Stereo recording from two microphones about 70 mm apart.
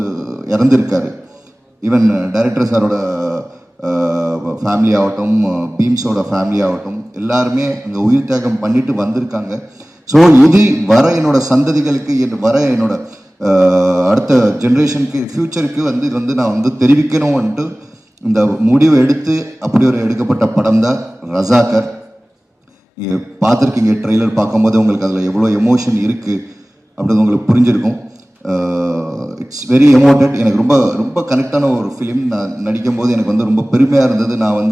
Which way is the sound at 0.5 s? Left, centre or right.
Centre.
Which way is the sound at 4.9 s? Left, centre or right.
Centre.